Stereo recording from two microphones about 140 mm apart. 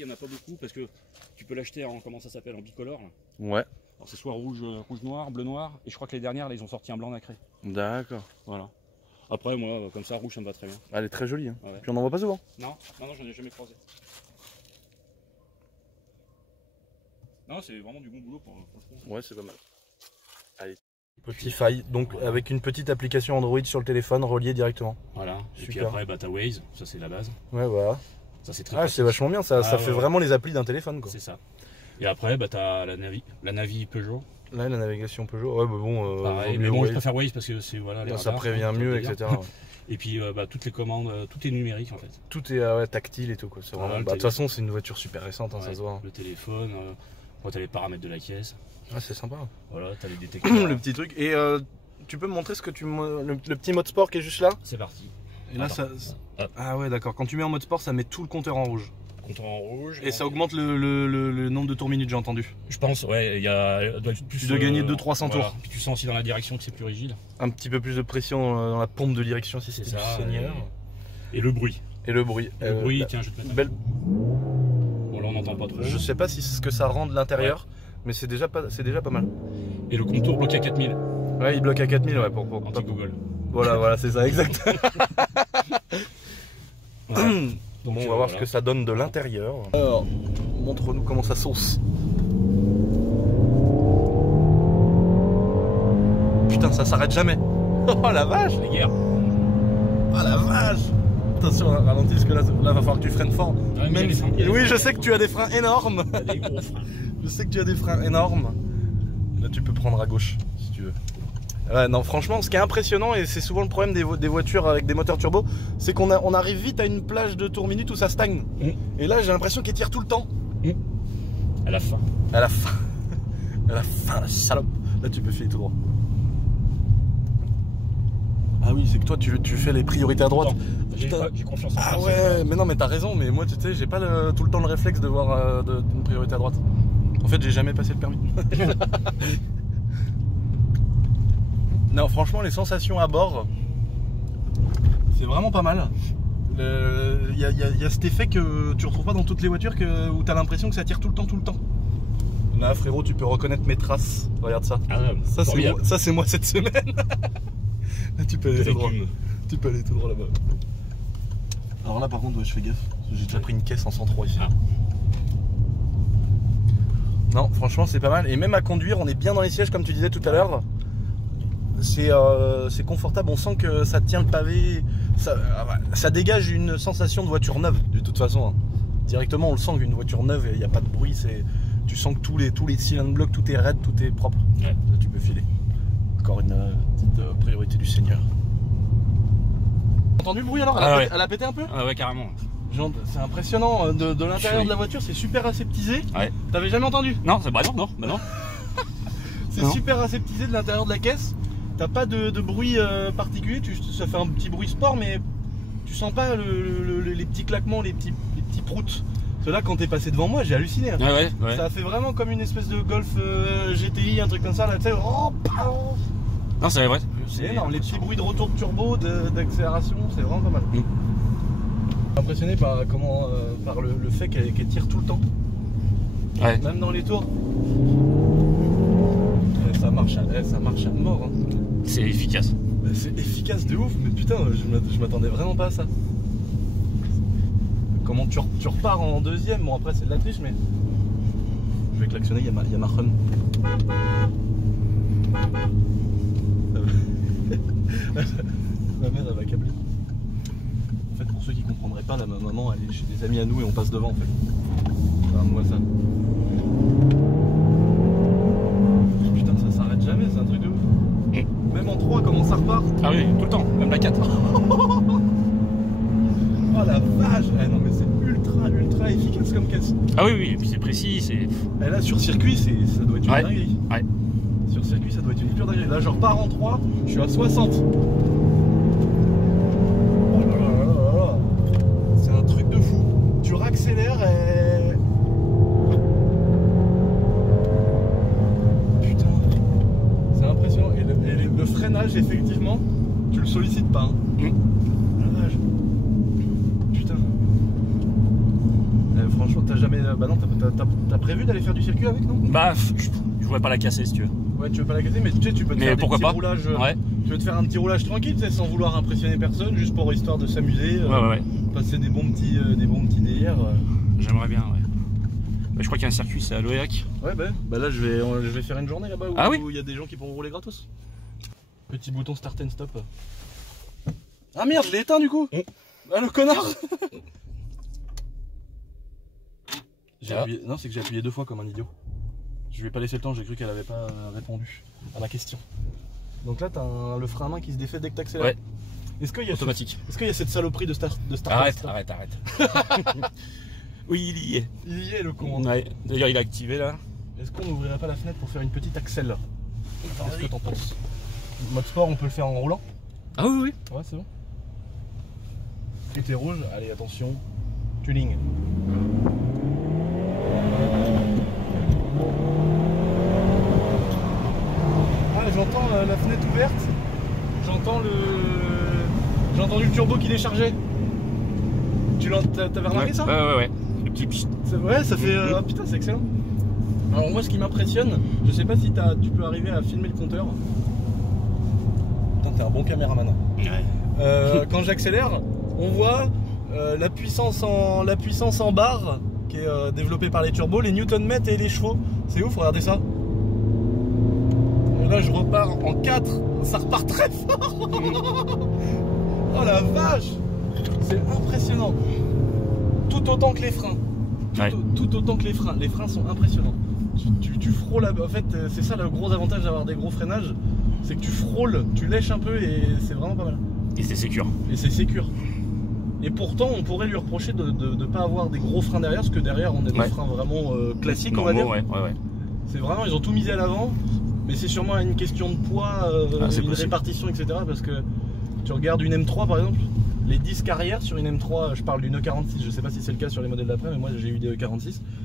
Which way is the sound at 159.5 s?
Centre (ahead or behind).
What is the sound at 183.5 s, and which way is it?
Speech, 15° left (ahead or behind).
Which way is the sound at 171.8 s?
25° left (ahead or behind).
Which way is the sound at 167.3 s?
20° left (ahead or behind).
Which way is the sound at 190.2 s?
40° left (ahead or behind).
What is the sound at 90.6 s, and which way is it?
Speech, 25° left (ahead or behind).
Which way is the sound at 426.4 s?
25° left (ahead or behind).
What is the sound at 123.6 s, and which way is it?
Speech, 15° left (ahead or behind).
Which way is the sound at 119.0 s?
60° left (ahead or behind).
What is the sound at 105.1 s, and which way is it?
Speech, 25° left (ahead or behind).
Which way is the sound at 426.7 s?
Centre (ahead or behind).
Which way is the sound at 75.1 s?
90° left.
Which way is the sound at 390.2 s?
60° left (ahead or behind).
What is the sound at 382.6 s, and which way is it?
Speech, 65° left (ahead or behind).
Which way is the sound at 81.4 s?
15° left (ahead or behind).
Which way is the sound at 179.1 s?
30° left (ahead or behind).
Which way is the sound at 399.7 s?
90° left.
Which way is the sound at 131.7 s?
60° left (ahead or behind).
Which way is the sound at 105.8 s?
45° left (ahead or behind).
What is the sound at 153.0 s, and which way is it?
Speech, 35° right (ahead or behind).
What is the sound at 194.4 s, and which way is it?
Speech, 10° left (ahead or behind).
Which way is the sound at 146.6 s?
10° left (ahead or behind).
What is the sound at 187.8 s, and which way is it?
Speech, centre (ahead or behind).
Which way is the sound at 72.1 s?
10° left (ahead or behind).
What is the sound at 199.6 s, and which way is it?
Speech, 15° left (ahead or behind).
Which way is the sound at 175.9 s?
25° left (ahead or behind).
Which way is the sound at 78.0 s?
10° left (ahead or behind).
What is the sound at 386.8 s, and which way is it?
Speech, 85° left.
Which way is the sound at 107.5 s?
30° left (ahead or behind).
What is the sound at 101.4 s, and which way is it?
Speech, 15° left (ahead or behind).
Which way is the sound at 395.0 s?
80° left.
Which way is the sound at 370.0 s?
Centre (ahead or behind).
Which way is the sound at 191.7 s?
10° left (ahead or behind).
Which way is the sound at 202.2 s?
10° left (ahead or behind).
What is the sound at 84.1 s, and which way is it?
Speech, 20° left (ahead or behind).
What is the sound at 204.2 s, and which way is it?
Speech, 5° left (ahead or behind).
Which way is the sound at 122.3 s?
20° left (ahead or behind).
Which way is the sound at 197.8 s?
25° left (ahead or behind).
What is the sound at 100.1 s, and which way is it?
Speech, 30° left (ahead or behind).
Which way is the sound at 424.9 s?
Centre (ahead or behind).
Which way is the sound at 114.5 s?
15° left (ahead or behind).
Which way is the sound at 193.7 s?
25° left (ahead or behind).